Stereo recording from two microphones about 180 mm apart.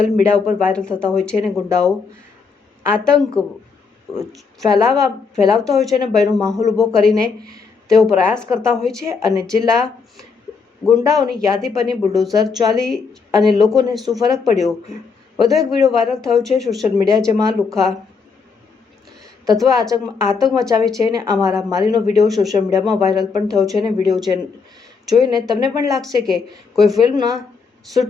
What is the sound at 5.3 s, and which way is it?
Speech, centre (ahead or behind).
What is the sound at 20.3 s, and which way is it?
Speech, centre (ahead or behind).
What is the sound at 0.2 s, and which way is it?
Speech, 5° left (ahead or behind).